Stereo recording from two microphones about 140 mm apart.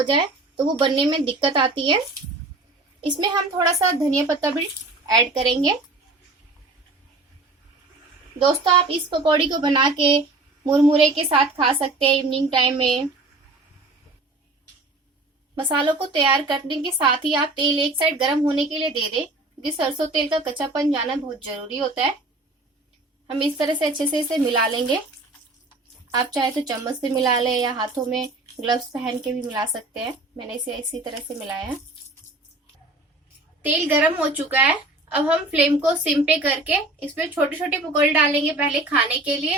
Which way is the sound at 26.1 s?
25° right (ahead or behind).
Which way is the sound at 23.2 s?
35° right (ahead or behind).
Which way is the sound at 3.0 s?
35° right (ahead or behind).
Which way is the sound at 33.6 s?
10° right (ahead or behind).